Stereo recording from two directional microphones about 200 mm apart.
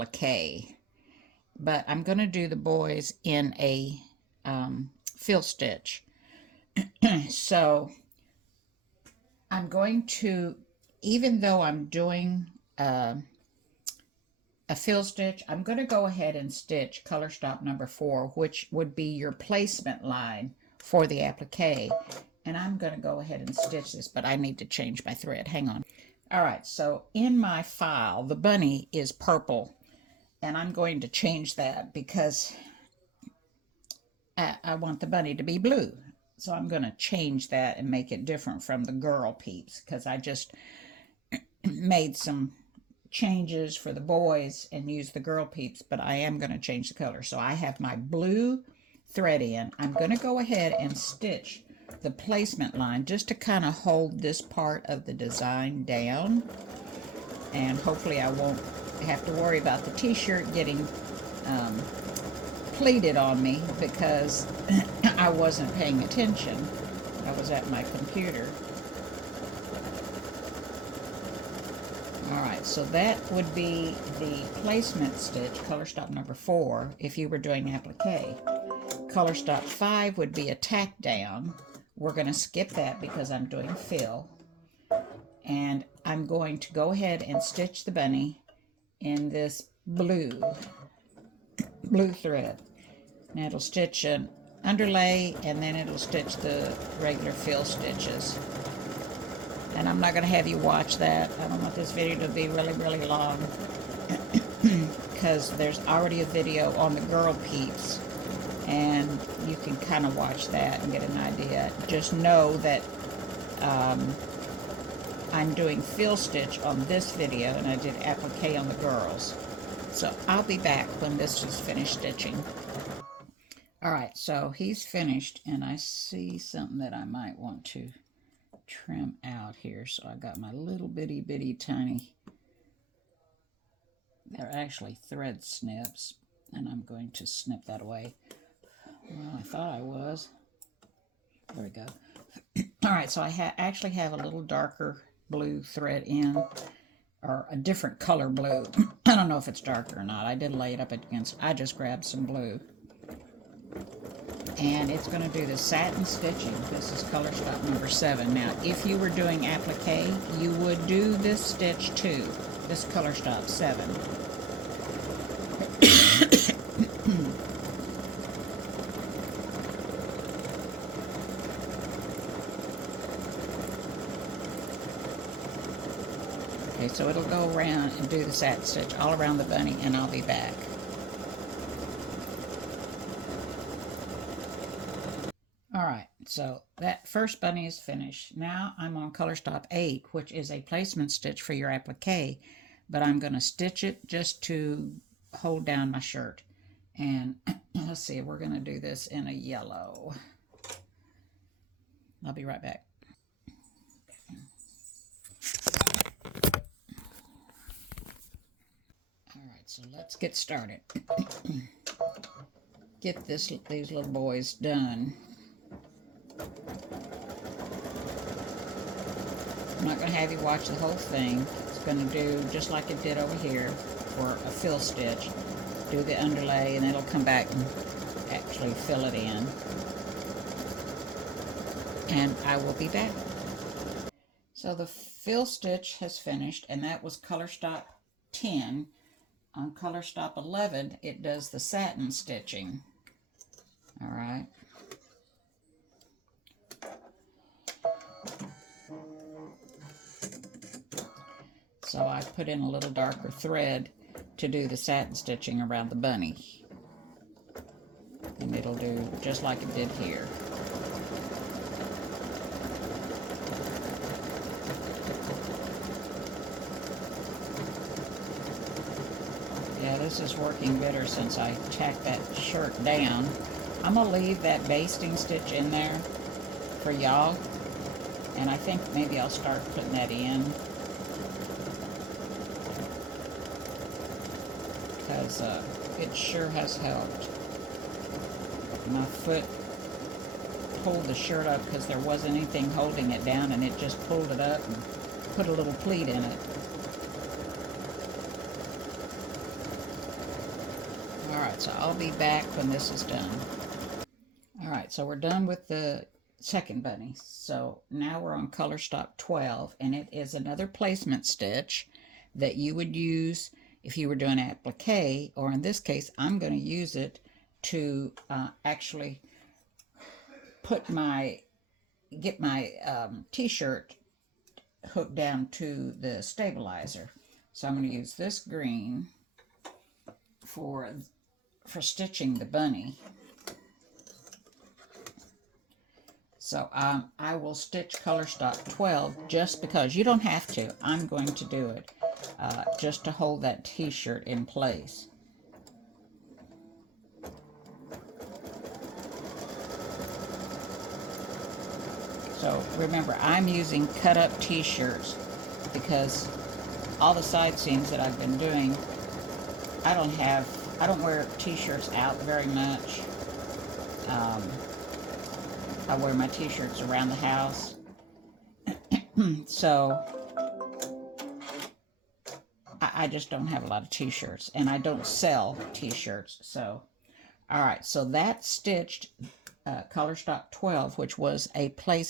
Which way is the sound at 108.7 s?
45° right (ahead or behind).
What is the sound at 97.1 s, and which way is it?
Speech, 45° right (ahead or behind).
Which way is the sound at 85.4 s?
45° right (ahead or behind).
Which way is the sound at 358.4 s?
35° right (ahead or behind).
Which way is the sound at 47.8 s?
45° right (ahead or behind).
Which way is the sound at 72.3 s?
45° right (ahead or behind).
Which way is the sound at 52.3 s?
45° right (ahead or behind).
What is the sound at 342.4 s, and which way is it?
Speech, 40° right (ahead or behind).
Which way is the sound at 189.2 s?
55° right (ahead or behind).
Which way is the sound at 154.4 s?
50° right (ahead or behind).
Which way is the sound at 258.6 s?
40° right (ahead or behind).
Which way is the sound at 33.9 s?
45° right (ahead or behind).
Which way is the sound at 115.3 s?
40° right (ahead or behind).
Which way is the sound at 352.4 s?
35° right (ahead or behind).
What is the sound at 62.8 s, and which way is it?
Speech, 45° right (ahead or behind).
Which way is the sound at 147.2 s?
50° right (ahead or behind).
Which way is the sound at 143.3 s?
45° right (ahead or behind).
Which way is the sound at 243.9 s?
45° right (ahead or behind).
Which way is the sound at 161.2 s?
50° right (ahead or behind).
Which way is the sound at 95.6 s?
45° right (ahead or behind).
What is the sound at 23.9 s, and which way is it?
Speech, 50° right (ahead or behind).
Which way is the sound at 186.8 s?
50° right (ahead or behind).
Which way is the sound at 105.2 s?
45° right (ahead or behind).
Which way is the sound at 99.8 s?
50° right (ahead or behind).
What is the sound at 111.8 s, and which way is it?
Speech, 40° right (ahead or behind).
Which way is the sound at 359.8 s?
35° right (ahead or behind).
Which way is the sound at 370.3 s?
20° right (ahead or behind).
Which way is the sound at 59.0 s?
45° right (ahead or behind).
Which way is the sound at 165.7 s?
45° right (ahead or behind).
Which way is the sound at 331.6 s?
40° right (ahead or behind).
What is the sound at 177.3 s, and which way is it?
Speech, 50° right (ahead or behind).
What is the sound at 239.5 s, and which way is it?
Speech, 30° right (ahead or behind).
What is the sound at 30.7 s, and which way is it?
Speech, 45° right (ahead or behind).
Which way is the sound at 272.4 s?
45° right (ahead or behind).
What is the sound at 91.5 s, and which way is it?
Speech, 40° right (ahead or behind).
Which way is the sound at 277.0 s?
40° right (ahead or behind).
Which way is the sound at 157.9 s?
50° right (ahead or behind).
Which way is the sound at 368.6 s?
30° right (ahead or behind).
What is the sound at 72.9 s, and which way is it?
Speech, 45° right (ahead or behind).